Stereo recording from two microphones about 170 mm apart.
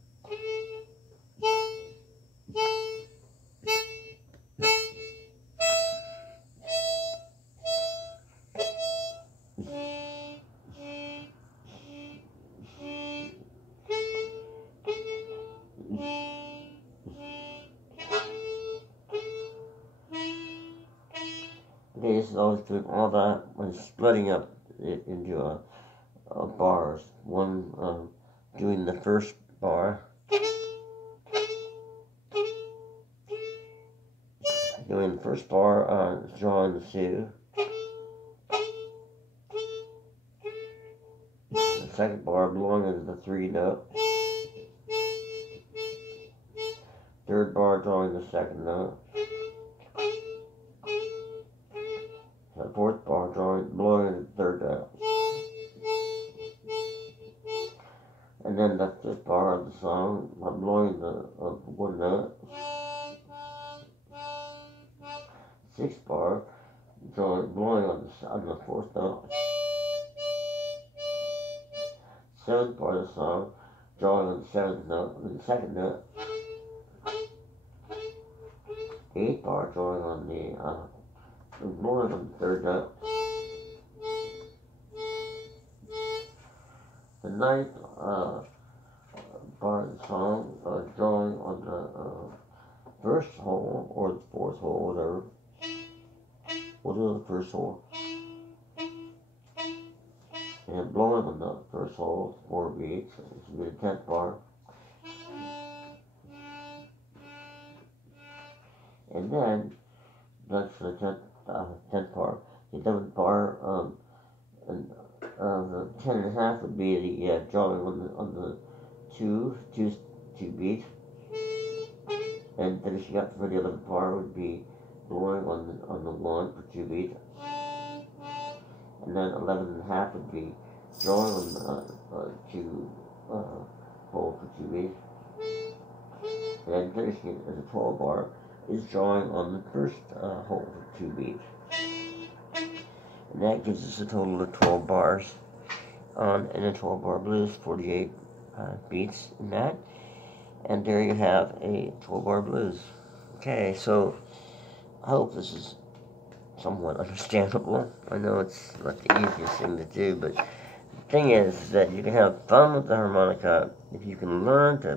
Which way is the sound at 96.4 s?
15° right (ahead or behind).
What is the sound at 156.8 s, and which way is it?
Speech, 5° right (ahead or behind).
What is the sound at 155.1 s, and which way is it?
Speech, centre (ahead or behind).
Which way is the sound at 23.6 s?
15° right (ahead or behind).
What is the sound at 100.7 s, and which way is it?
Speech, 15° right (ahead or behind).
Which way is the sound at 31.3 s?
20° right (ahead or behind).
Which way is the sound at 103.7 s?
15° right (ahead or behind).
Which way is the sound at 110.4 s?
15° right (ahead or behind).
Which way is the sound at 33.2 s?
20° right (ahead or behind).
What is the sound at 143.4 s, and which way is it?
Speech, 15° right (ahead or behind).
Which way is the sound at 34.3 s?
20° right (ahead or behind).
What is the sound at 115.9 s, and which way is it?
Speech, 20° right (ahead or behind).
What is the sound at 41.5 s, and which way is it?
Harmonica, 15° right (ahead or behind).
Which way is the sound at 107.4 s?
5° right (ahead or behind).